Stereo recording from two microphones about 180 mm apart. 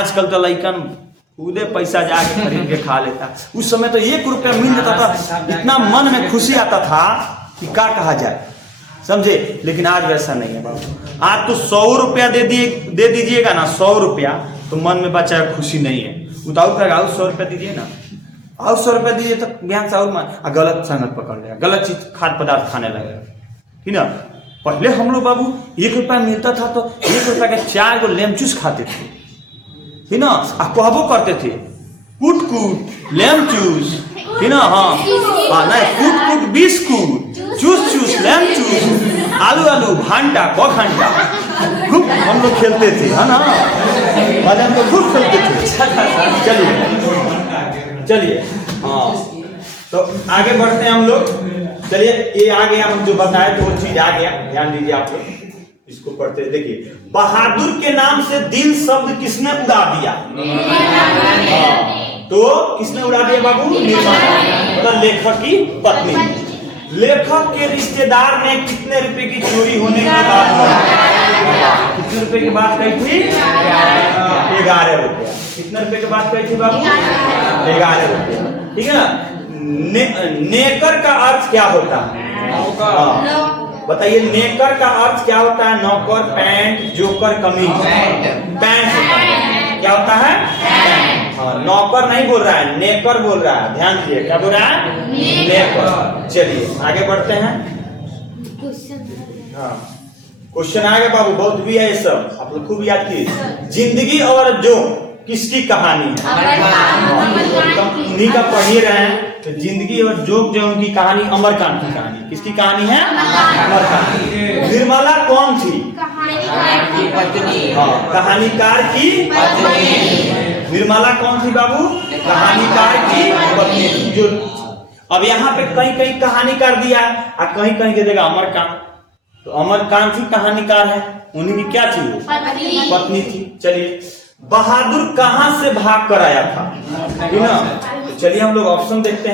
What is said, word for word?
आजकल तो लइकन खुदे पैसा जाके खरीद के खा लेता। उस समय तो एक रुपया मिल जाता था, इतना मन में खुशी आता था कि क्या कहा जाए, समझे। लेकिन आज वैसा नहीं है बाबू। आज तो सौ रुपया दे दिए दे दीजिएगा ना, सौ रुपया तो मन में बच्चा खुशी नहीं है। उतारू कर आओ सौ रुपया दीजिए ना, आओ सौ रुपया दीजिए तो ज्ञान से और गलत संगत पकड़ लेगा, गलत चीज खाद्य पदार्थ खाने लगेगा, ठीक ना। पहले हम लोग बाबू एक रुपया मिलता था तो एक रुपया के चार गो लेमचूस खाते थे, ठीक ना। कहबो करते थे कूट कूट लेमचूस, ठीक ना। हाँ हाँ नहीं कूट कूट बिस्कुट, चूस चूस लेमचूस, आलू आलू भांटा को घंटा खूब हम लोग खेलते थे, है ना। हम तो खूब खेलते थे। चलिए चलिए हाँ तो आगे बढ़ते हैं हम लोग। चलिए ये आ गया, हम जो बताए तो वो चीज आ गया, ध्यान दीजिए आप लोग इसको पढ़ते। देखिए बहादुर के नाम से दिल शब्द किसने उड़ा दिया? हाँ, तो किसने उड़ा दिया बाबू? मतलब लेखक की पत्नी। लेखक के रिश्तेदार ने कितने रुपए की चोरी होने की बात कही? कितने रुपए की बात कही थी? ग्यारह रुपया। कितने रुपए की बात कही थी बाबू? ग्यारह रुपया, ठीक है ना। ने, नेकर का अर्थ क्या होता है? बताइए नेकर का अर्थ क्या होता है? नौकर, पैंट, जोकर, कमीज। पैंट क्या होता है? पैंट। हाँ, नौकर नहीं बोल रहा है, नेकर बोल रहा है, ध्यान दीजिए। क्या बोल रहा है? नेकर। चलिए आगे बढ़ते हैं। हाँ क्वेश्चन आ गया बाबू, बहुत भी है ये सब, आप लोग खूब याद कीजिए। जिंदगी और जो किसकी कहानी है? उन्हीं का पढ़ ही रहे हैं। तो जिंदगी और जोक जो उनकी कहानी अमरकांत की कहानी। किसकी कहानी है? अमरकांत। निर्मला कौन थी? हाँ, कहानीकार की पत्नी। निर्मला कौन थी बाबू? कहानीकार की पत्नी। जो अब यहाँ पे कहीं कहीं कहानीकार दिया और कहीं कहीं दे देगा अमरकांत। तो अमरकांत ही कहानीकार है, उन्हीं की क्या थी? वो पत्नी थी। चलिए बहादुर कहां से भाग कर आया था, ठीक ना। चलिए हम लोग ऑप्शन देखते हैं।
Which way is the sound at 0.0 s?
Centre (ahead or behind).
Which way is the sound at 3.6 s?
20° right (ahead or behind).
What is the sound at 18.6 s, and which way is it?
A man's voice, 15° right (ahead or behind).